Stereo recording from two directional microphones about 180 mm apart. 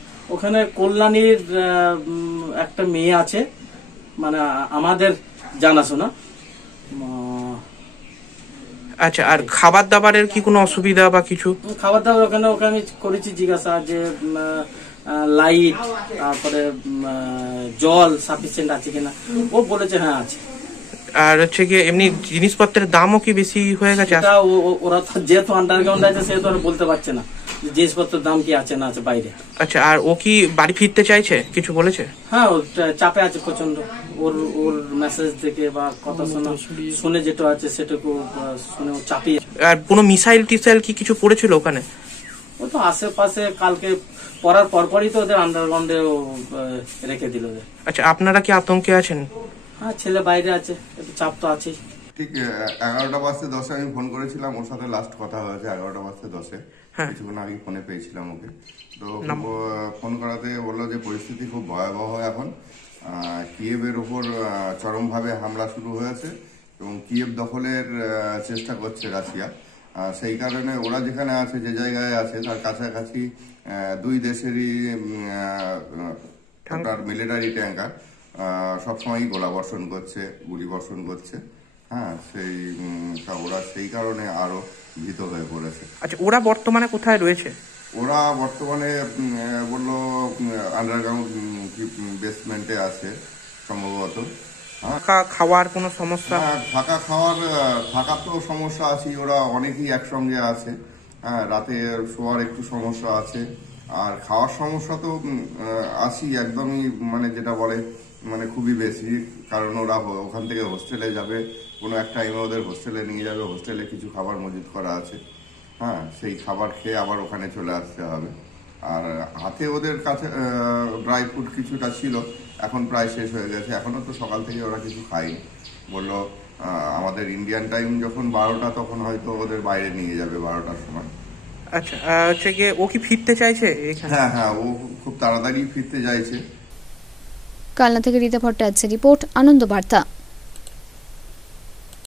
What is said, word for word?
ওখানে কল্যাণীর একটা মেয়ে আছে, মানে আমাদের জানাশোনা। আচ্ছা, আর খাবার দাবারের কি কোনো অসুবিধা বা কিছু? খাবার দাবার ওখানে ওকে আমি করেছি জিজ্ঞাসা যে লাইট, তারপরে জল সাফিসিয়েন্ট আছে কিনা, ও বলেছে হ্যাঁ আছে। আর হচ্ছে কি এমনি জিনিসপত্রের দামও কি বেশি হয়ে গেছে? ওরা যেহেতু আন্ডারগ্রাউন্ড আছে সেহেতু আর বলতে পারছে না জিনিসপত্রের দাম কি আছে না আছে বাইরে। আচ্ছা, আর ও কি বাড়ি ফিরতে চাইছে, কিছু বলেছে? হ্যাঁ, ও চাপে আছে প্রচন্ড। ওর ওর মেসেজ থেকে বা কথা শোনা শুনে যেটা আছে সেটুকু শুনে ও চাপে। আর কোনো মিসাইল টিসাইল কি কিছু পড়েছিল ওখানে? ও তো আশেপাশে কালকে পড়ার পরপরই তো ওদের আন্ডারগ্রাউন্ডে রেখে দিল। আচ্ছা, আপনারা কি আতঙ্কে আছেন? হ্যাঁ, ছেলে বাইরে আছে, একটু চাপ তো আছেই। ঠিক এগারোটা বাজতে দশে আমি ফোন করেছিলাম, ওর সাথে লাস্ট কথা হয়েছে এগারোটা বাজতে দশে। কিছুক্ষণ আগে ফোনে পেয়েছিলাম ওকে, তো ফোন করাতে বললো যে পরিস্থিতি খুব ভয়াবহ এখন, কিয়েভের উপর চরমভাবে হামলা শুরু হয়েছে এবং কিয়েভ দখলের চেষ্টা করছে রাশিয়া। সেই কারণে ওরা যেখানে আছে, যে জায়গায় আছে তার কাছাকাছি দুই দেশেরই আপনার মিলিটারি ট্যাঙ্কার সবসময়ই গোলা বর্ষণ করছে, গুলি বর্ষণ করছে। হ্যাঁ, সেই ওরা সেই কারণে আরো ভীত হয়ে পড়েছে। আচ্ছা, ওরা বর্তমানে কোথায় রয়েছে? ওরা বর্তমানে বললো আন্ডারগ্রাউন্ড বেসমেন্টে আছে সম্ভবত। থাকা খাওয়ার কোনো সমস্যা? থাকা খাওয়ার থাকার তো সমস্যা আছে, ওরা অনেকেই একসঙ্গে আছে। হ্যাঁ, রাতে শোয়ার একটু সমস্যা আছে, আর খাওয়ার সমস্যা তো আছি একদমই, মানে যেটা বলে মানে খুবই বেশি। কারণ ওরা ওখান থেকে হোস্টেলে যাবে, কোনো এক টাইমে ওদের হোস্টেলে নিয়ে যাবে, হোস্টেলে কিছু খাবার মজুত করা আছে। হ্যাঁ, সেই খাবার খেয়ে আবার ওখানে চলে আসতে হবে। আর হাতে ওদের কাছে ড্রাই ফ্রুট কিছুটা ছিল, এখন প্রায় শেষ হয়ে গেছে। এখনো তো সকাল থেকে ওরা কিছু খায়নি। বললো আমাদের ইন্ডিয়ান টাইম যখন বারোটা, তখন হয়তো ওদের বাইরে নিয়ে যাবে বারোটার সময়। আচ্ছা, হচ্ছে গিয়ে ও কি ফিরতে চাইছে? হ্যাঁ হ্যাঁ, ও খুব তাড়াতাড়ি ফিরতে চাইছে। কালনা থেকে রীতা ভট্টাচার্যের রিপোর্ট, আনন্দ বার্তা।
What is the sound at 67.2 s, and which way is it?
A man's voice, 15° right (ahead or behind).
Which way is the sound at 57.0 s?
10° right (ahead or behind).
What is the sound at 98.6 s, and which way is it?
Speech, 15° right (ahead or behind).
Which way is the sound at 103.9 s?
15° right (ahead or behind).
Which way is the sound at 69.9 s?
15° right (ahead or behind).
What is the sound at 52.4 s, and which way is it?
A man's voice, 15° right (ahead or behind).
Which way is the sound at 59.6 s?
25° right (ahead or behind).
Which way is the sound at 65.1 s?
15° right (ahead or behind).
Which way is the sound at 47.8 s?
5° right (ahead or behind).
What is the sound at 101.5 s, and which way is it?
Speech, 15° right (ahead or behind).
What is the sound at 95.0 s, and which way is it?
Speech, 15° right (ahead or behind).